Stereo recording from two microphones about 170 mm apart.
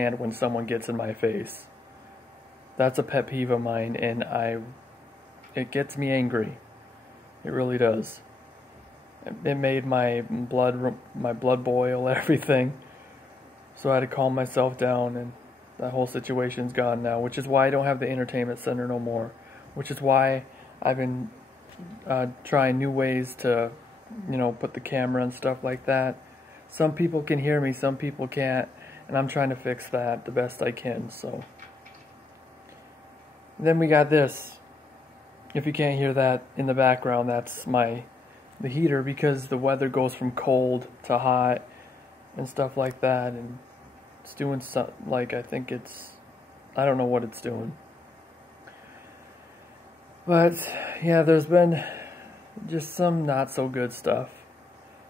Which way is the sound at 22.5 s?
15° right (ahead or behind).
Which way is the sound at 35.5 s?
15° right (ahead or behind).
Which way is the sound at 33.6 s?
15° right (ahead or behind).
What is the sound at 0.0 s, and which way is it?
Speech, 10° right (ahead or behind).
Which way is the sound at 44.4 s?
10° right (ahead or behind).